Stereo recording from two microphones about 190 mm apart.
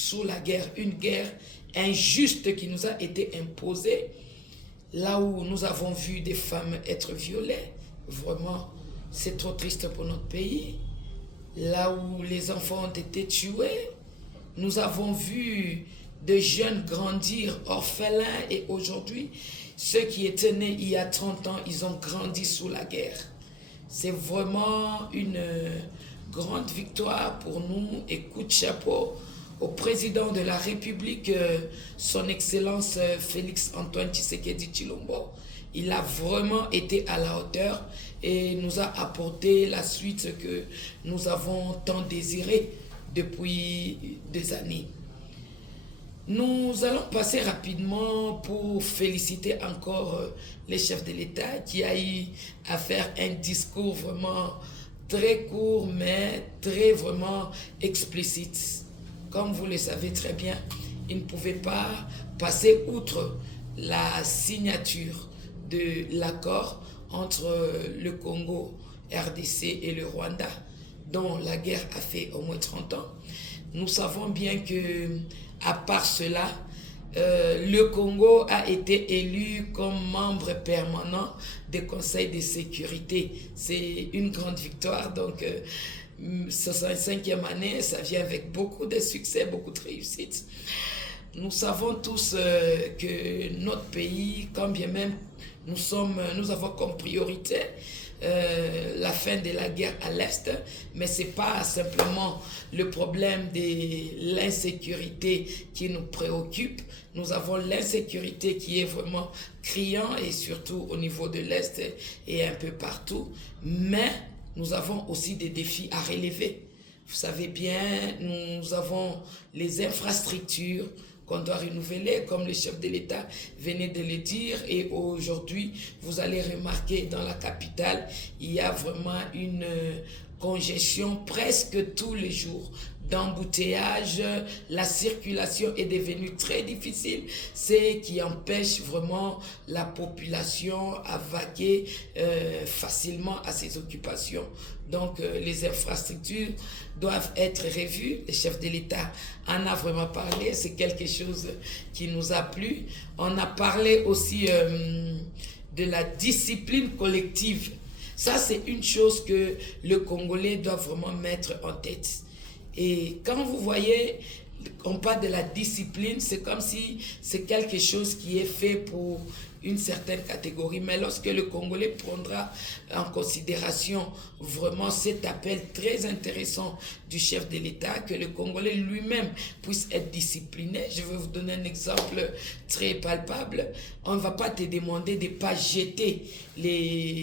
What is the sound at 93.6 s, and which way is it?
A man's voice, 50° left (ahead or behind).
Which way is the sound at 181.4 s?
50° left (ahead or behind).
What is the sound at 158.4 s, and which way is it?
Speech, 45° left (ahead or behind).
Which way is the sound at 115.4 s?
45° left (ahead or behind).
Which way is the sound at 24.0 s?
45° left (ahead or behind).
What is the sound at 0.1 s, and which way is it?
Speech, 45° left (ahead or behind).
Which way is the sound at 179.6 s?
45° left (ahead or behind).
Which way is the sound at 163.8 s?
45° left (ahead or behind).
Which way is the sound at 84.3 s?
45° left (ahead or behind).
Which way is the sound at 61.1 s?
45° left (ahead or behind).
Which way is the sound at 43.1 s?
45° left (ahead or behind).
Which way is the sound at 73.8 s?
45° left (ahead or behind).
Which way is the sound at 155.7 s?
45° left (ahead or behind).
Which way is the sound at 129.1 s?
50° left (ahead or behind).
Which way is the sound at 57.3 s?
50° left (ahead or behind).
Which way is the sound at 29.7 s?
45° left (ahead or behind).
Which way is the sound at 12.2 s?
45° left (ahead or behind).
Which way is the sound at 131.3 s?
45° left (ahead or behind).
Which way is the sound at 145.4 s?
45° left (ahead or behind).